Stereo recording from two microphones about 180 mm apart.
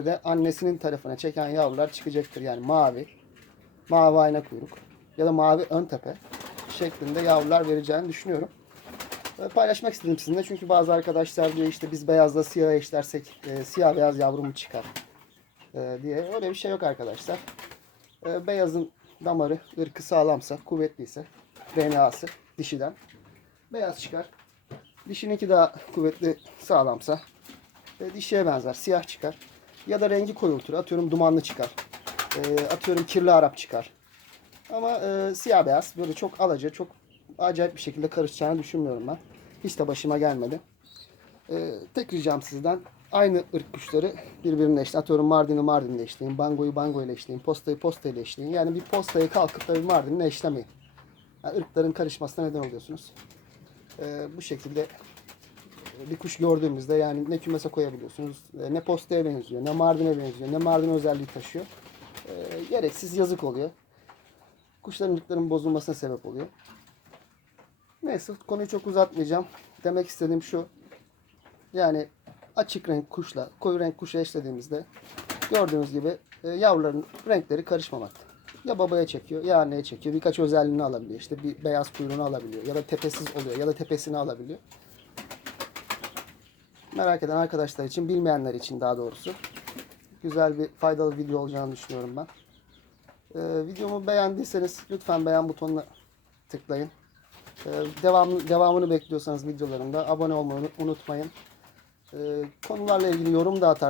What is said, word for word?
de annesinin tarafına çeken yavrular çıkacaktır. Yani mavi, mavi ayna kuyruk ya da mavi ön tepe şeklinde yavrular vereceğini düşünüyorum. Paylaşmak istedim sizinle çünkü bazı arkadaşlar diyor işte biz beyazla siyah eşlersek e, siyah beyaz yavru mu çıkar e, diye. Öyle bir şey yok arkadaşlar. E, beyazın damarı, ırkı sağlamsa, kuvvetliyse, D N A'sı dişiden beyaz çıkar. Dişininki daha kuvvetli, sağlamsa e, dişiye benzer, siyah çıkar. Ya da rengi koyultur. Atıyorum dumanlı çıkar. E, atıyorum kirli Arap çıkar. Ama e, siyah beyaz böyle çok alaca, çok acayip bir şekilde karışacağını düşünmüyorum ben. Hiç de başıma gelmedi. Ee, tek ricam sizden aynı ırk kuşları birbirine eşleyin. Atıyorum Mardin'i Mardin'le eşleyin. Bango'yu Bango ile eşleyin. Postayı Posta ile eşleyin. Yani bir postayı kalkıp da bir Mardin'le eşlemeyin. Yani ırkların karışmasına neden oluyorsunuz. Ee, bu şekilde bir kuş gördüğümüzde yani ne kümese koyabiliyorsunuz. Ne postaya benziyor, ne Mardin'e benziyor, ne Mardin özelliği taşıyor. Ee, gereksiz yazık oluyor. Kuşların ırkların bozulmasına sebep oluyor. Neyse konuyu çok uzatmayacağım. Demek istediğim şu. Yani açık renk kuşla koyu renk kuşu eşlediğimizde gördüğünüz gibi e, yavruların renkleri karışmamakta. Ya babaya çekiyor ya anneye çekiyor. Birkaç özelliğini alabiliyor. İşte bir beyaz kuyruğunu alabiliyor. Ya da tepesiz oluyor. Ya da tepesini alabiliyor. Merak eden arkadaşlar için, bilmeyenler için daha doğrusu güzel bir faydalı video olacağını düşünüyorum ben. E, videomu beğendiyseniz lütfen beğen butonuna tıklayın. Devamlı, devamını bekliyorsanız videolarımda abone olmayı unutmayın. Konularla ilgili yorum da atar.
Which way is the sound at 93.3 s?
40° left (ahead or behind).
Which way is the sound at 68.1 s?
50° left (ahead or behind).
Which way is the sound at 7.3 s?
45° left (ahead or behind).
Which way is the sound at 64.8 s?
45° left (ahead or behind).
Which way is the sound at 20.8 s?
50° left (ahead or behind).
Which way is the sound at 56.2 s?
45° left (ahead or behind).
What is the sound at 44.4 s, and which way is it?
Speech, 30° left (ahead or behind).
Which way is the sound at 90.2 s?
40° left (ahead or behind).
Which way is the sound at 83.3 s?
40° left (ahead or behind).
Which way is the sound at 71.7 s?
40° left (ahead or behind).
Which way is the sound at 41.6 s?
45° left (ahead or behind).